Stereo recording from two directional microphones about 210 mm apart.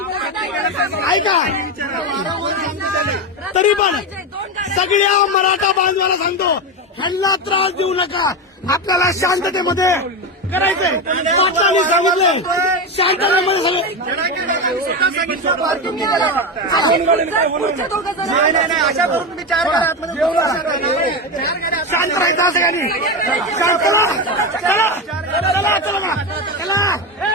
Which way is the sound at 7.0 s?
20° left (ahead or behind).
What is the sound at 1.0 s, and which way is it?
A man's voice, 20° left (ahead or behind).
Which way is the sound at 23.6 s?
15° left (ahead or behind).